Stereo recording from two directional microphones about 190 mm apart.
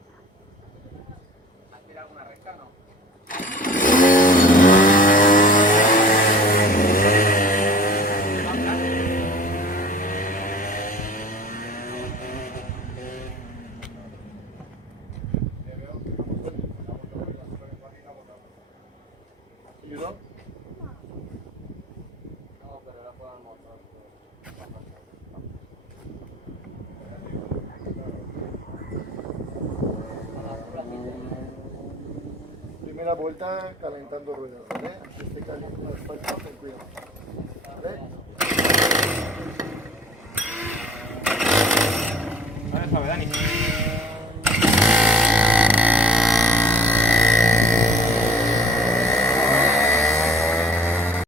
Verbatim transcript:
¿Has tirado una recta o no? Primera vuelta calentando ruedas, ¿vale? Antes de calentar el asfalto, ten cuidado, ¿vale? Vale, suave, Dani.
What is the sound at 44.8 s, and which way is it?
Vehicle, 5° right (ahead or behind).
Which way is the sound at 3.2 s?
45° left (ahead or behind).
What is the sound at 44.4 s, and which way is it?
Lawn mower, 10° right (ahead or behind).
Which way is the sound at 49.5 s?
Centre (ahead or behind).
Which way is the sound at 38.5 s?
20° right (ahead or behind).